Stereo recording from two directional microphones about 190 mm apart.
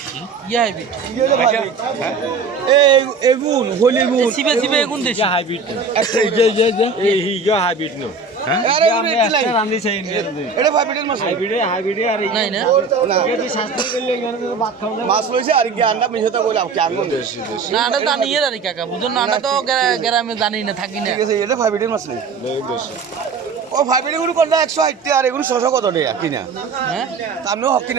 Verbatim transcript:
ये हाइब्रिड ये लो भाई ए एगुन होली गुन सिबे सिबे एगुन देसी हाइब्रिड ये ये ये ही ये हाइब्रिड नो अरे ये रांदी चाहिए एटा हाइब्रिड मास हाइब्रिड हाइब्रिड यार नहीं ना ये भी शास्त्री के लिए घर में बात खाऊंगा मास लइছে আর কি আন্ডা মিশে তো বলে কেন দেশি দেশি না আন্ডা জানি এর আর কাকা বুঝুন না আন্ডা তো গ্রামে জানি না থাকি না ঠিক আছে এটা হাইব্রিড মাস নাই দেশি ও হাইব্রিড গুলো কোনটা একশো ষাট আর এগুলো ছয়শো কত টাকা কিনা হ্যাঁ সামনে হক কিনা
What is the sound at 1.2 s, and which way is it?
A man's voice, 35° right (ahead or behind).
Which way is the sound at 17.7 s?
Centre (ahead or behind).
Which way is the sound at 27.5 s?
10° right (ahead or behind).